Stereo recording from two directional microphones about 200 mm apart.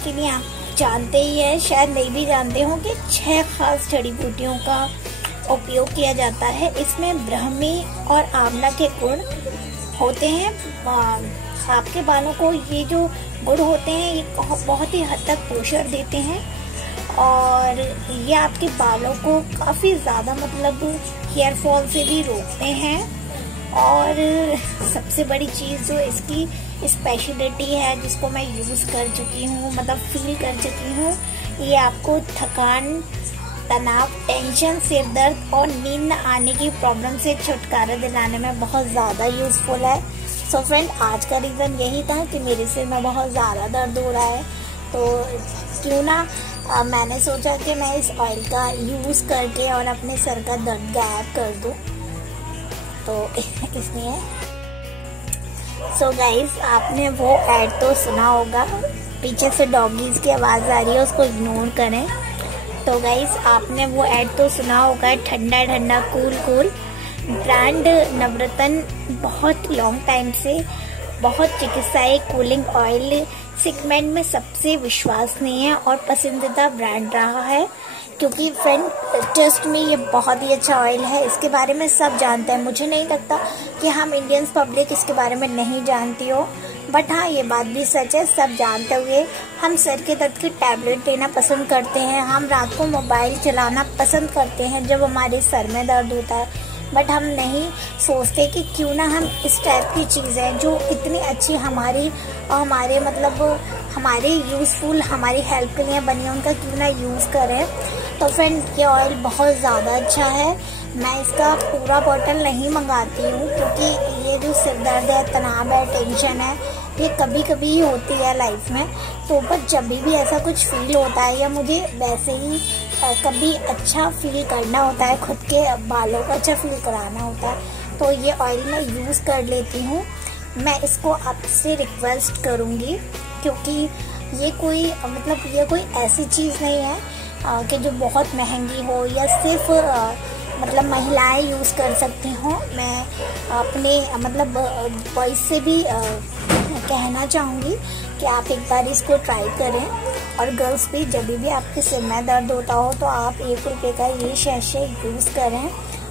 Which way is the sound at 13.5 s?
35° right (ahead or behind).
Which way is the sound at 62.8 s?
25° right (ahead or behind).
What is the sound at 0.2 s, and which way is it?
Speech, 35° right (ahead or behind).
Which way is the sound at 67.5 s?
30° right (ahead or behind).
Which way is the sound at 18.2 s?
40° right (ahead or behind).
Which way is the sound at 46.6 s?
20° right (ahead or behind).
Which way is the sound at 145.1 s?
20° right (ahead or behind).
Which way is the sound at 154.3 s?
10° right (ahead or behind).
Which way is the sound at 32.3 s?
30° right (ahead or behind).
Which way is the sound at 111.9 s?
15° right (ahead or behind).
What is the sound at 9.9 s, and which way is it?
Speech, 35° right (ahead or behind).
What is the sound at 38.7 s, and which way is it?
A woman's voice, 25° right (ahead or behind).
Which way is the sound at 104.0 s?
15° right (ahead or behind).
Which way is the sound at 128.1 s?
15° right (ahead or behind).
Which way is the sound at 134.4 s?
20° right (ahead or behind).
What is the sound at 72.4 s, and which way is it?
A woman's voice, 35° right (ahead or behind).